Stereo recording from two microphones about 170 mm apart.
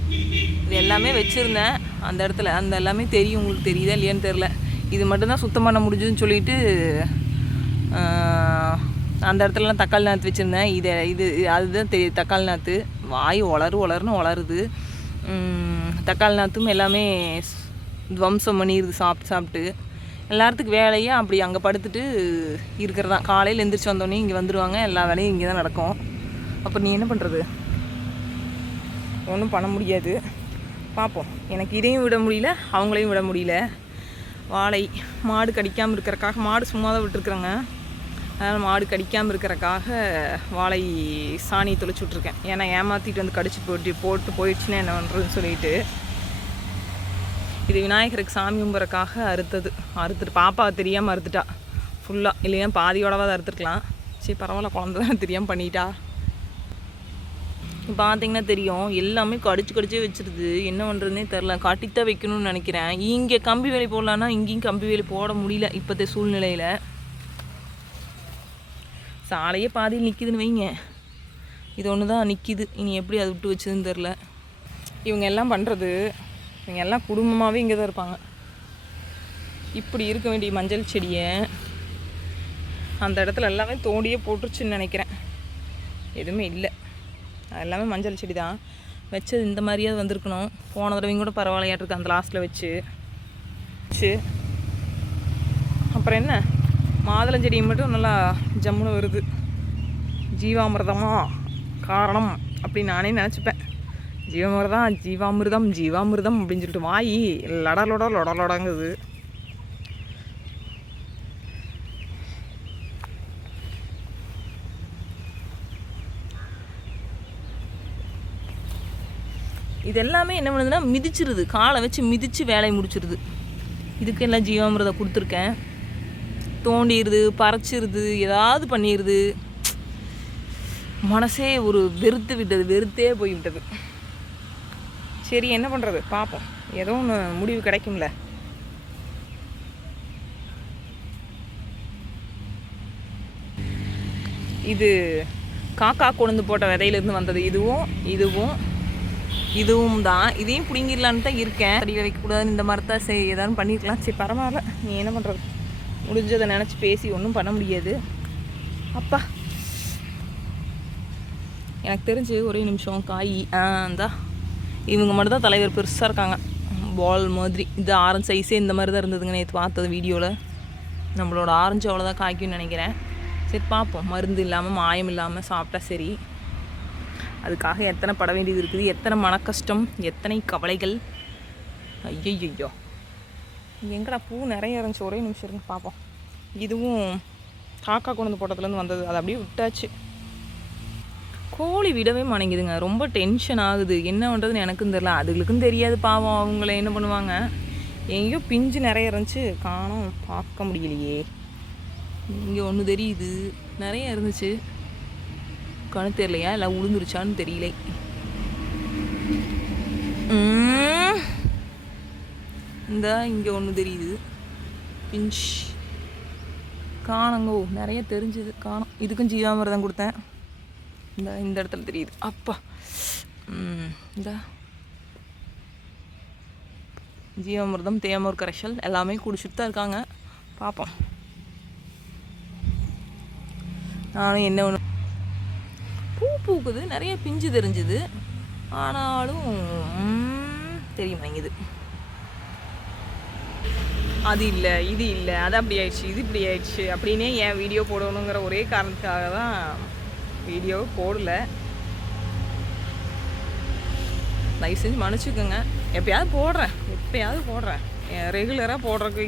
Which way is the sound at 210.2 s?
20° right (ahead or behind).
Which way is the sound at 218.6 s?
10° right (ahead or behind).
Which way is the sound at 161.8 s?
30° right (ahead or behind).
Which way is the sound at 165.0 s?
5° left (ahead or behind).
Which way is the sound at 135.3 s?
10° right (ahead or behind).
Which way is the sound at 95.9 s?
5° right (ahead or behind).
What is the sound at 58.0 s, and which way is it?
Speech, 10° right (ahead or behind).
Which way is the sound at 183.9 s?
10° right (ahead or behind).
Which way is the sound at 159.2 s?
25° right (ahead or behind).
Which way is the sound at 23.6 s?
Centre (ahead or behind).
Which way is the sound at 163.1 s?
25° right (ahead or behind).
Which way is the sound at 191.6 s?
10° right (ahead or behind).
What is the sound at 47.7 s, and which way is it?
Speech, centre (ahead or behind).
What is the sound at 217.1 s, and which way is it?
Speech, 20° right (ahead or behind).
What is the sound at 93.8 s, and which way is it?
Speech, 15° right (ahead or behind).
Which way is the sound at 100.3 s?
5° right (ahead or behind).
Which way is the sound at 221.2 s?
Centre (ahead or behind).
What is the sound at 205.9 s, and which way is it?
Speech, 5° right (ahead or behind).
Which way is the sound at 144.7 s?
5° right (ahead or behind).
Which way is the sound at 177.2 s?
10° right (ahead or behind).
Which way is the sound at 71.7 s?
5° right (ahead or behind).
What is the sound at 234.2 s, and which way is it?
Speech, 15° right (ahead or behind).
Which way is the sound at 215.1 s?
Centre (ahead or behind).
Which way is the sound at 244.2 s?
Centre (ahead or behind).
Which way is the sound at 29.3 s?
10° right (ahead or behind).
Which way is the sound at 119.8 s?
15° right (ahead or behind).